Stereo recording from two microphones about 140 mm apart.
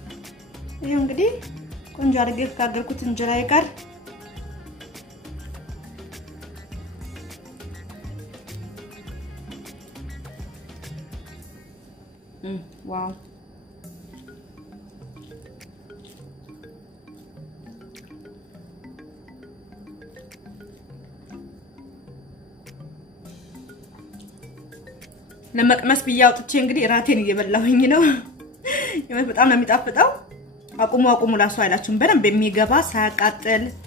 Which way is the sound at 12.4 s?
50° left (ahead or behind).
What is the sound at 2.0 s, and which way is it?
A woman's voice, 55° left (ahead or behind).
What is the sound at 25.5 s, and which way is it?
Speech, 75° left (ahead or behind).